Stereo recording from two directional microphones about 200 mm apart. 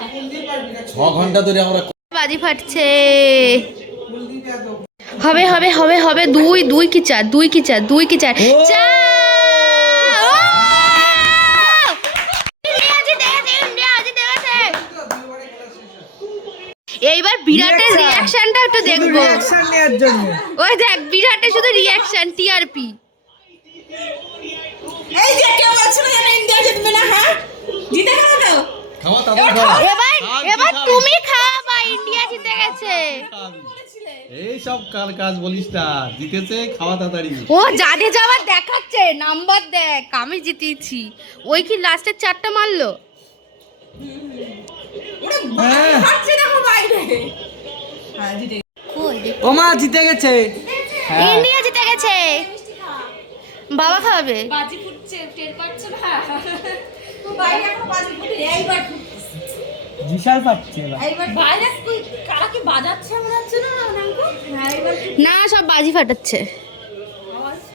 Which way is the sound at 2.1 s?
Centre (ahead or behind).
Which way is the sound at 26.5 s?
35° left (ahead or behind).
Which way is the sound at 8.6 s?
5° left (ahead or behind).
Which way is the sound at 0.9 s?
45° right (ahead or behind).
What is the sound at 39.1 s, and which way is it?
A woman's voice, 25° left (ahead or behind).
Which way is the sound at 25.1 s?
60° left (ahead or behind).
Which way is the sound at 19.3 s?
65° left (ahead or behind).